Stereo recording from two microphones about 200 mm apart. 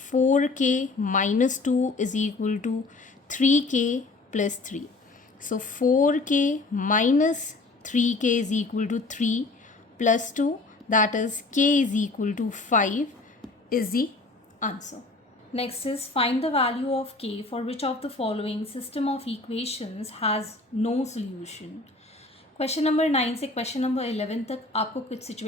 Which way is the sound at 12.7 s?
40° left (ahead or behind).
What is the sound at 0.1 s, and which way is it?
A woman's voice, 40° left (ahead or behind).